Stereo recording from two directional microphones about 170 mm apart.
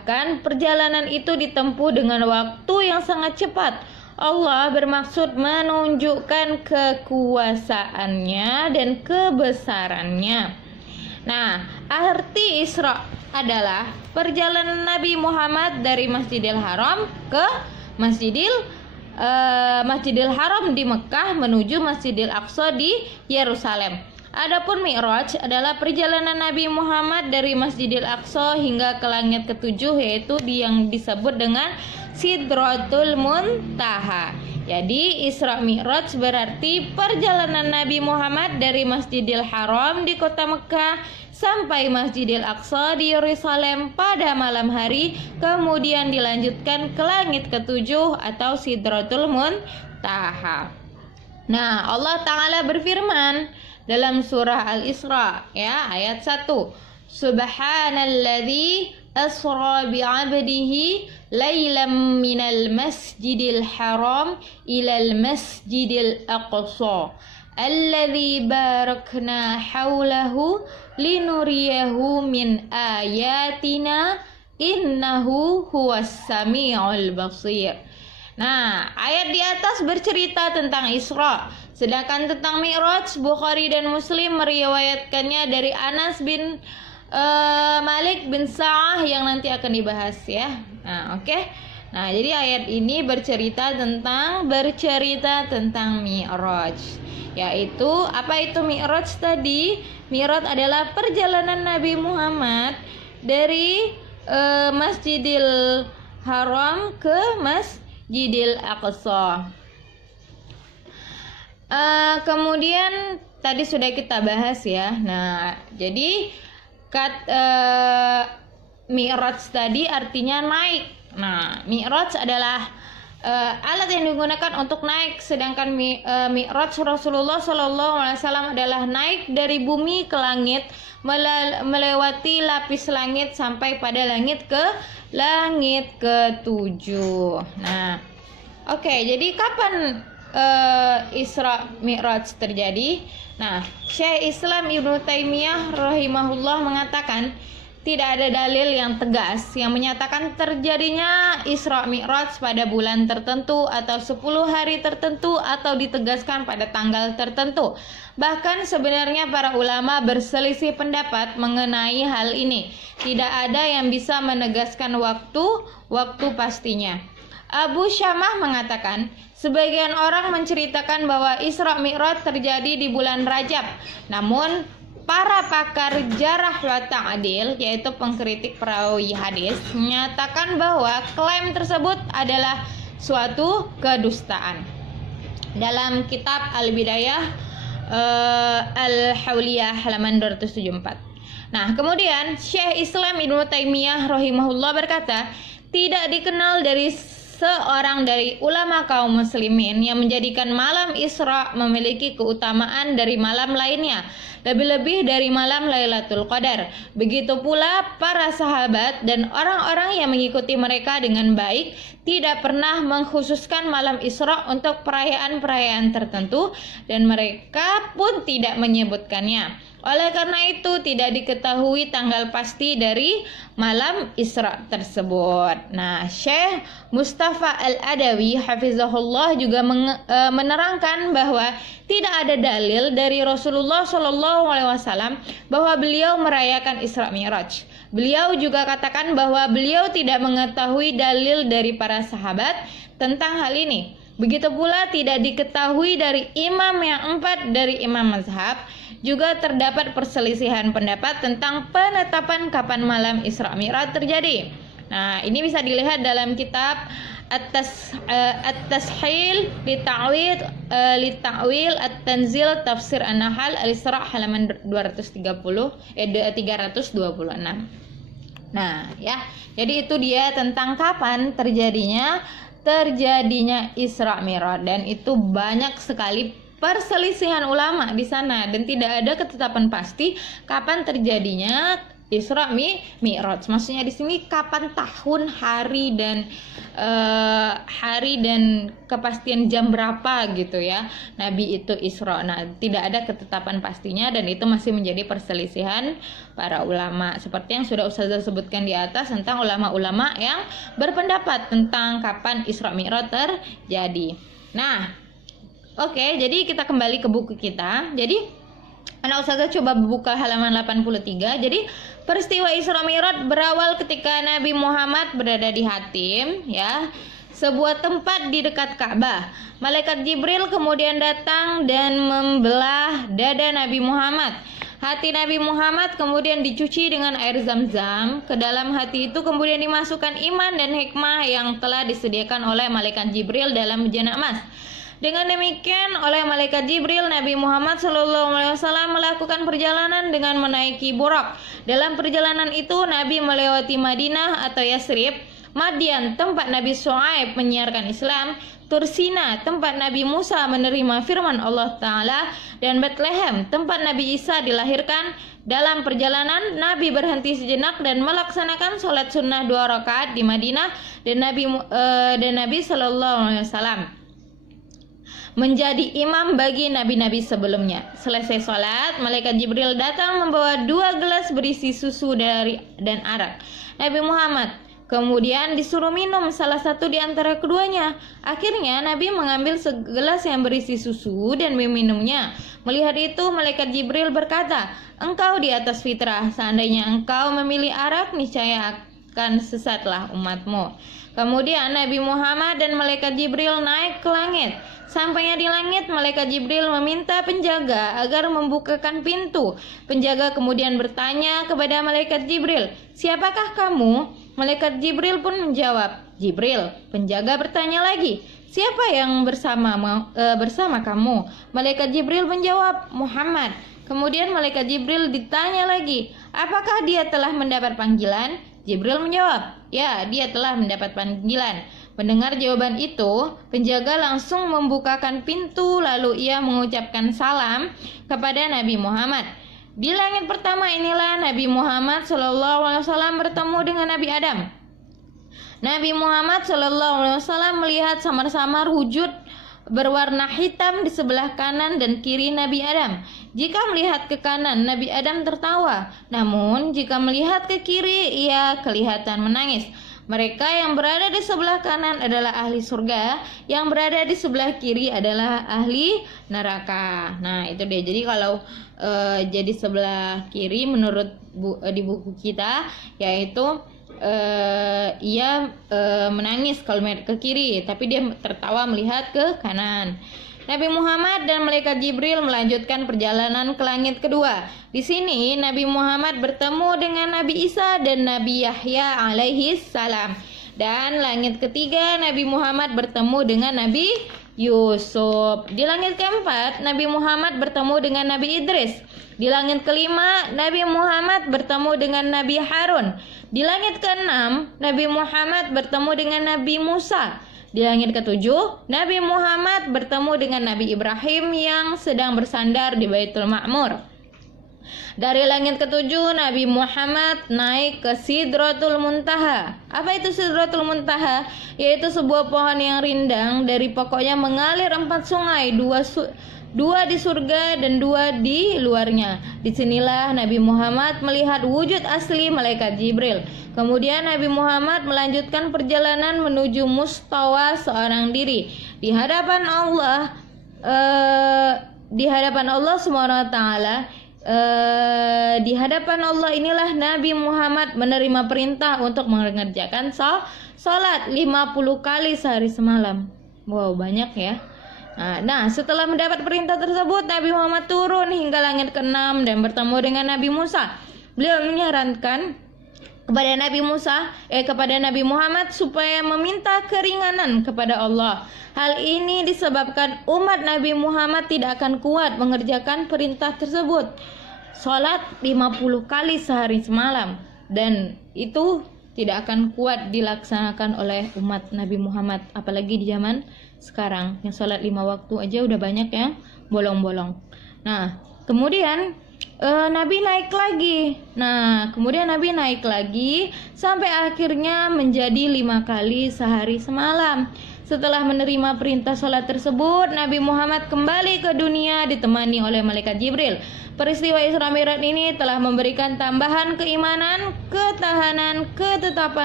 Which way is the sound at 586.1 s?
15° right (ahead or behind).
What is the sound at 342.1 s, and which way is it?
A woman's voice, 15° right (ahead or behind).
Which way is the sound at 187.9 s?
5° right (ahead or behind).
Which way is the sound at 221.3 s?
10° right (ahead or behind).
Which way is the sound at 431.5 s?
20° right (ahead or behind).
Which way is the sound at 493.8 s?
15° right (ahead or behind).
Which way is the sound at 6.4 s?
15° right (ahead or behind).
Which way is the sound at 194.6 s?
30° right (ahead or behind).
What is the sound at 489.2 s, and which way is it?
A woman's voice, 15° right (ahead or behind).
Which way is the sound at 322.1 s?
10° right (ahead or behind).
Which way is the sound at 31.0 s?
20° right (ahead or behind).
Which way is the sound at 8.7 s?
40° right (ahead or behind).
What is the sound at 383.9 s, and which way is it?
A woman's voice, 15° right (ahead or behind).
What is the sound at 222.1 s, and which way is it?
A woman's voice, 40° right (ahead or behind).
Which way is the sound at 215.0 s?
40° right (ahead or behind).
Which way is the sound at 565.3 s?
20° right (ahead or behind).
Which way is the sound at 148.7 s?
15° right (ahead or behind).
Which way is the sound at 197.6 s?
5° right (ahead or behind).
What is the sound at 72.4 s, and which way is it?
A woman's voice, 15° right (ahead or behind).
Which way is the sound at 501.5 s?
15° right (ahead or behind).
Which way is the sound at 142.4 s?
50° right (ahead or behind).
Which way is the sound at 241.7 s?
10° right (ahead or behind).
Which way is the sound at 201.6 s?
40° right (ahead or behind).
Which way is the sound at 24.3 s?
20° right (ahead or behind).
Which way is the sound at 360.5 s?
15° right (ahead or behind).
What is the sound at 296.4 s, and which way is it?
Speech, 15° right (ahead or behind).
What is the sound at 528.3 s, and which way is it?
A woman's voice, 50° right (ahead or behind).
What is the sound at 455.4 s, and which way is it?
A woman's voice, 20° right (ahead or behind).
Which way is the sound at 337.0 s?
15° right (ahead or behind).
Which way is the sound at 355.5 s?
15° right (ahead or behind).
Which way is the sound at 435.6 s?
20° right (ahead or behind).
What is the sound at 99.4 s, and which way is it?
A woman's voice, 60° right (ahead or behind).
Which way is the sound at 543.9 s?
45° right (ahead or behind).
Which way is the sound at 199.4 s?
40° right (ahead or behind).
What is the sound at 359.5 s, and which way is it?
A woman's voice, 15° right (ahead or behind).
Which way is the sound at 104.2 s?
25° right (ahead or behind).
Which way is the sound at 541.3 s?
15° right (ahead or behind).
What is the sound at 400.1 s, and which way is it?
A woman's voice, 15° right (ahead or behind).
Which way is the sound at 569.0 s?
20° right (ahead or behind).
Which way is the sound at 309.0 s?
15° right (ahead or behind).